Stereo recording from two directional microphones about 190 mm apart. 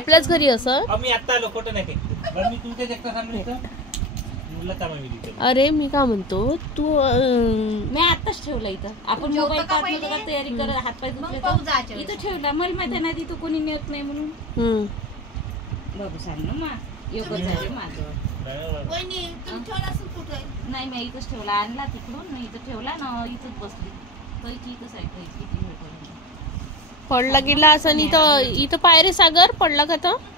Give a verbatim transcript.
आपल्याच घरी असं मी आता आलो फोटो नाही बरं मी तुमच्या देखता सांगितलं मुलं कामा मी दिली अरे मी काय म्हणतो तू मी आताच ठेवला इथं आपण मोबाईल पाहतो का तयारी कर हात पाय धुतले तर इथं ठेवला मला माहिती नाही तिथं कोणी नेत नाही म्हणून हम्म बाबू सांग ना मा योगच आहे माझं कोणी तुम्ही ठेवला असं कुठे नाही मी इथंच ठेवला आणला तिकडून मी इथं ठेवला ना इथंच बसली तर इथंच आहे किती वेळ पडला गेला असं इथं इथं पायरे सागर पडला का तर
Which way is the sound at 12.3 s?
30° left (ahead or behind).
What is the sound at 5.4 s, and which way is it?
A woman's voice, 25° left (ahead or behind).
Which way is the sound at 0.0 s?
20° left (ahead or behind).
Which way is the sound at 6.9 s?
35° left (ahead or behind).